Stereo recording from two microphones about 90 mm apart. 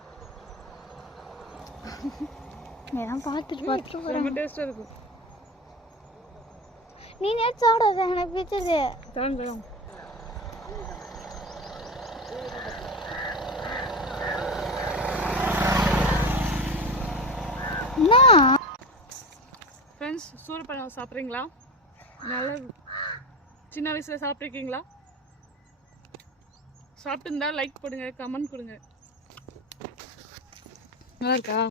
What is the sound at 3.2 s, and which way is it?
A child's voice, 60° left (ahead or behind).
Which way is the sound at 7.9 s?
70° left (ahead or behind).